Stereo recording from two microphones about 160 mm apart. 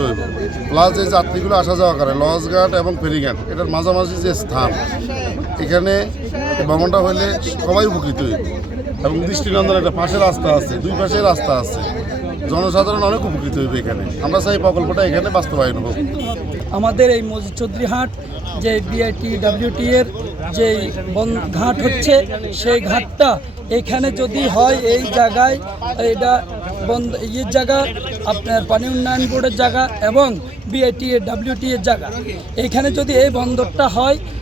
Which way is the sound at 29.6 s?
35° right (ahead or behind).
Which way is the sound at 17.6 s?
35° right (ahead or behind).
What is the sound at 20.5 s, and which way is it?
A man's voice, 35° right (ahead or behind).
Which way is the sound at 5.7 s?
30° right (ahead or behind).